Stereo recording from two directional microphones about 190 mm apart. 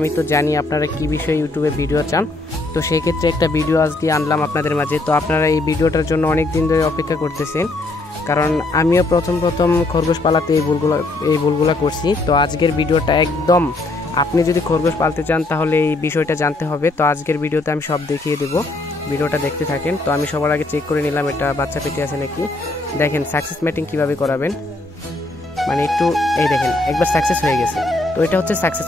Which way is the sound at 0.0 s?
15° left (ahead or behind).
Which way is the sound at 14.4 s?
15° left (ahead or behind).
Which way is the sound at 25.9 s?
Centre (ahead or behind).